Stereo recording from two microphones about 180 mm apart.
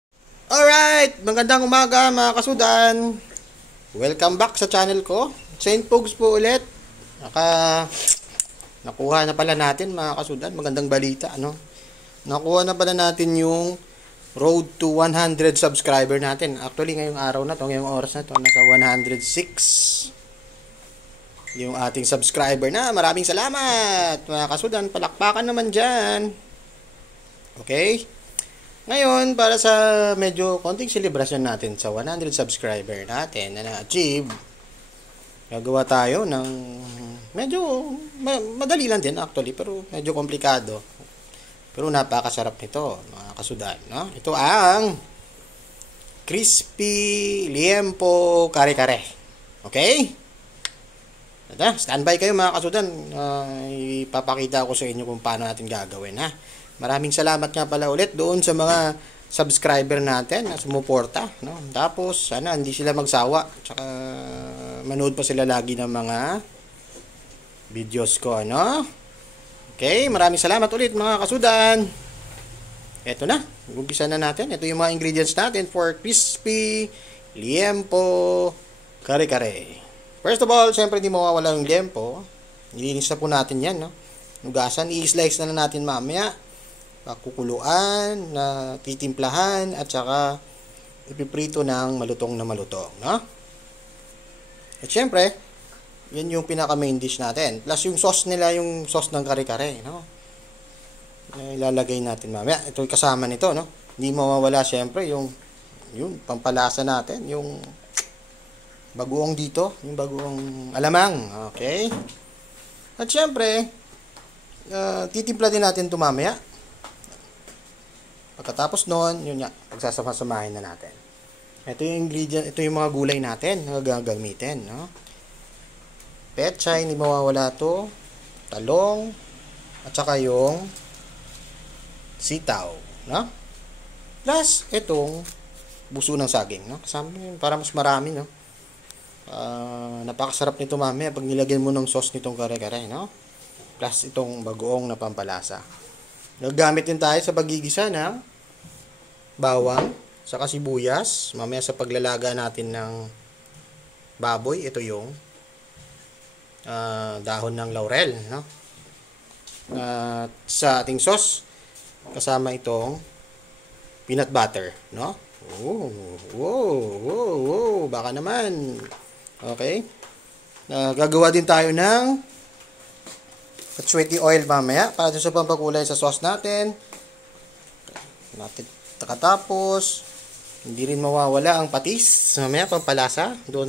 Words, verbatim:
Alright, magandang umaga mga kasudan. Welcome back sa channel ko. Saint Pogs po ulit. Naka nakuha na pala natin mga kasudan. Magandang balita, ano? Nakuha na pala natin yung road to one hundred subscriber natin. Actually, ngayong araw na to, ngayong oras na to, nasa one hundred six yung ating subscriber na. Maraming salamat mga kasudan. Palakpakan naman dyan. Okay? Ngayon, para sa medyo konting celebration natin sa one hundred subscriber natin na na-achieve, gagawa tayo ng medyo ma madali lang din actually, pero medyo komplikado. Pero napakasarap nito, mga kasudan, no? Ito ang crispy liempo kare-kare. Okay? Ito, standby kayo mga kasudan. Uh, ipapakita ko sa inyo kung paano natin gagawin, ha? Maraming salamat nga pala ulit doon sa mga subscriber natin na sumuporta, no? Tapos sana hindi sila magsawa, tsaka manood pa sila lagi ng mga videos ko, ano? Okay, maraming salamat ulit mga kasudan. Ito na, umpisa na natin. Ito yung mga ingredients natin for crispy liempo kare-kare. First of all, syempre hindi mawawala yung liempo. Nilinis na po natin yan, no? Nugasan, i-slice na, na natin mamaya. Pakukuluan, na titimplahan, at saka ipiprito ng malutong na malutong, no? At syempre, yan yung pinaka main dish natin. Plus yung sauce nila, yung sauce ng kare-kare, no? Ilalagay natin mamaya. Ito yung kasama nito, no? Hindi mawawala syempre yung yung pampalasa natin, yung bagoong dito, yung bagoong alamang, okay? At syempre, uh, titimpla din natin ito mamaya. Pagkatapos noon, yun nga, pagsasama-samahin na natin. Ito yung ingredient, ito yung mga gulay natin na gagamitin, no? Pechay, hindi mawawala to, talong, at saka yung sitaw, no? Plus, itong buso ng saging, no? Kasama yun, para mas marami, no? Uh, napakasarap nito mamaya pag nilagyan mo ng sauce nitong kare-kare, no? Plus, itong bagoong na pampalasa. Gagamit din tayo sa pagigisa ng bawang, saka sibuyas. Mamaya sa paglalaga natin ng baboy, ito yung uh, dahon ng laurel, no? Uh, sa ating sauce, kasama itong peanut butter, no? Oh, wow, wow, wow, baka naman. Okay? Uh, gagawa din tayo ng sweaty oil mamaya para sa pampakulay sa sauce natin. Natin katapos, hindi rin mawawala ang patis mamaya pampalasa doon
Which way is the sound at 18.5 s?
Centre (ahead or behind).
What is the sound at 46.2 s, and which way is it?
Speech, centre (ahead or behind).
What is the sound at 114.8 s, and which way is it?
Speech, centre (ahead or behind).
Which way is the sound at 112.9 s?
5° right (ahead or behind).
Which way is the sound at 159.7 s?
5° left (ahead or behind).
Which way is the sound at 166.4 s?
Centre (ahead or behind).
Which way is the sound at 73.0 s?
Centre (ahead or behind).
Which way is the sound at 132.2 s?
Centre (ahead or behind).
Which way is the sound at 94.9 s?
5° left (ahead or behind).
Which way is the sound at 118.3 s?
5° left (ahead or behind).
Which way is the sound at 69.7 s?
Centre (ahead or behind).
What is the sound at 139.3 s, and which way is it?
Speech, centre (ahead or behind).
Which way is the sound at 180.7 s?
10° right (ahead or behind).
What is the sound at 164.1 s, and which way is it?
Speech, centre (ahead or behind).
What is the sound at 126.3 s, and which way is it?
Speech, 5° right (ahead or behind).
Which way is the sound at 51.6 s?
Centre (ahead or behind).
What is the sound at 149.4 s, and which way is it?
Speech, centre (ahead or behind).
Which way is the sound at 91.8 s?
Centre (ahead or behind).